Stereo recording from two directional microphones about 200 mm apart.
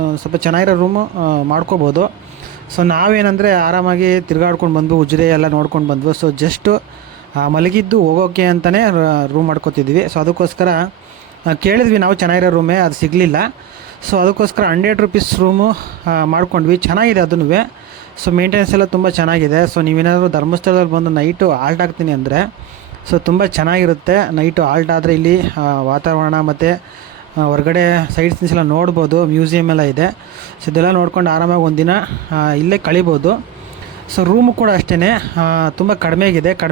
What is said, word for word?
ಸ್ವಲ್ಪ ಚೆನ್ನಾಗಿರೋ ರೂಮು ಮಾಡ್ಕೋಬೋದು. ಸೊ ನಾವೇನಂದರೆ ಆರಾಮಾಗಿ ತಿರುಗಾಡ್ಕೊಂಡು ಬಂದು ಉಜಿರೆ ಎಲ್ಲ ನೋಡ್ಕೊಂಡು ಬಂದ್ವು. ಸೊ ಜಸ್ಟು ಮಲಗಿದ್ದು ಹೋಗೋಕ್ಕೆ ಅಂತಲೇ ರೂಮ್ ಮಾಡ್ಕೋತಿದ್ವಿ. ಸೊ ಅದಕ್ಕೋಸ್ಕರ ಕೇಳಿದ್ವಿ ನಾವು ಚೆನ್ನಾಗಿರೋ ರೂಮೇ, ಅದು ಸಿಗಲಿಲ್ಲ. ಸೊ ಅದಕ್ಕೋಸ್ಕರ ಹಂಡ್ರೆಡ್ ರುಪೀಸ್ ರೂಮು ಮಾಡ್ಕೊಂಡ್ವಿ. ಚೆನ್ನಾಗಿದೆ ಅದೂ. ಸೊ ಮೇಂಟೆನೆನ್ಸ್ ಎಲ್ಲ ತುಂಬ ಚೆನ್ನಾಗಿದೆ. ಸೊ ನೀವೇನಾದರೂ ಧರ್ಮಸ್ಥಳದಲ್ಲಿ ಬಂದು ನೈಟು ಆಲ್ಟ್ ಆಗ್ತೀನಿ ಅಂದರೆ ಸೊ ತುಂಬ ಚೆನ್ನಾಗಿರುತ್ತೆ. ನೈಟು ಆಲ್ಟ್ ಆದರೆ ಇಲ್ಲಿ ವಾತಾವರಣ ಮತ್ತು ಹೊರಗಡೆ ಸೈಡ್ ಸೀನ್ಸ್ ಎಲ್ಲ ನೋಡ್ಬೋದು. ಮ್ಯೂಸಿಯಮ್ ಎಲ್ಲ ಇದೆ. ಸೊ ಇದೆಲ್ಲ ನೋಡ್ಕೊಂಡು ಆರಾಮಾಗಿ ಒಂದಿನ ಇಲ್ಲೇ ಕಳಿಬೋದು. ಸೊ ರೂಮು ಕೂಡ ಅಷ್ಟೇ ತುಂಬ ಕಡಿಮೆಗಿದೆ. ಕಡಿಮೆ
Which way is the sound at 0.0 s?
45° right (ahead or behind).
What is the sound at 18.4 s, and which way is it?
Speech, 50° right (ahead or behind).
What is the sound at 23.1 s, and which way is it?
Speech, 50° right (ahead or behind).